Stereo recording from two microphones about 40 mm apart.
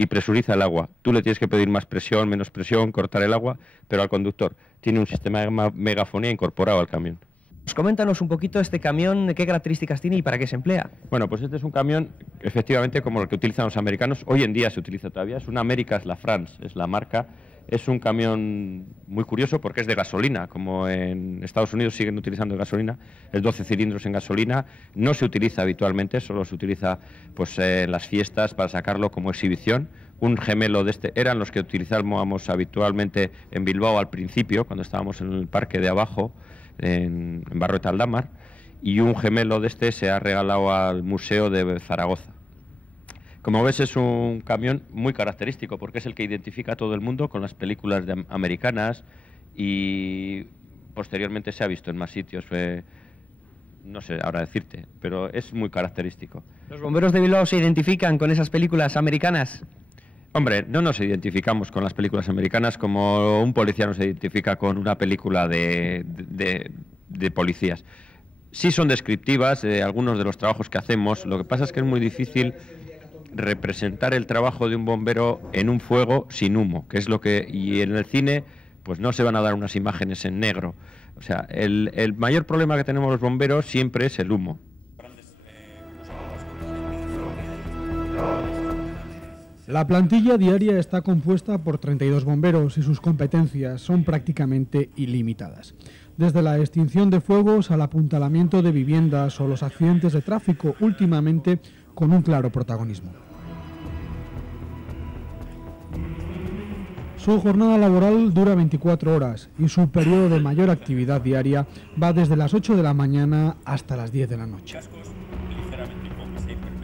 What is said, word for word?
y presuriza el agua. Tú le tienes que pedir más presión, menos presión, cortar el agua, pero al conductor tiene un sistema de megafonía incorporado al camión. Pues coméntanos un poquito este camión, qué características tiene y para qué se emplea. Bueno, pues este es un camión, efectivamente, como el que utilizan los americanos. Hoy en día se utiliza todavía, es un America's La France, es la marca. Es un camión muy curioso porque es de gasolina, como en Estados Unidos siguen utilizando gasolina, es doce cilindros en gasolina, no se utiliza habitualmente, solo se utiliza pues en las fiestas para sacarlo como exhibición. Un gemelo de este eran los que utilizábamos habitualmente en Bilbao al principio, cuando estábamos en el parque de abajo, en, en Barrueta Aldamar, y un gemelo de este se ha regalado al Museo de Zaragoza. Como ves, es un camión muy característico porque es el que identifica a todo el mundo con las películas de americanas y posteriormente se ha visto en más sitios. Eh, no sé ahora decirte, pero es muy característico. ¿Los bomberos de Bilbao se identifican con esas películas americanas? Hombre, no nos identificamos con las películas americanas como un policía no se identifica con una película de, de, de policías. Sí son descriptivas de eh, algunos de los trabajos que hacemos, lo que pasa es que es muy difícil representar el trabajo de un bombero en un fuego sin humo, que es lo que... Y en el cine, pues no se van a dar unas imágenes en negro. O sea, el, el mayor problema que tenemos los bomberos siempre es el humo. La plantilla diaria está compuesta por treinta y dos bomberos y sus competencias son prácticamente ilimitadas. Desde la extinción de fuegos al apuntalamiento de viviendas o los accidentes de tráfico, últimamente con un claro protagonismo. Su jornada laboral dura veinticuatro horas y su periodo de mayor actividad diaria va desde las ocho de la mañana hasta las diez de la noche.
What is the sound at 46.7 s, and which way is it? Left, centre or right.
Speech, left.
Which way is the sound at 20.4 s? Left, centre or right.
Left.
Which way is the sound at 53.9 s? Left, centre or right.
Left.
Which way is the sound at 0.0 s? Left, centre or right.
Left.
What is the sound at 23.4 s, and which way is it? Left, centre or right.
Speech, left.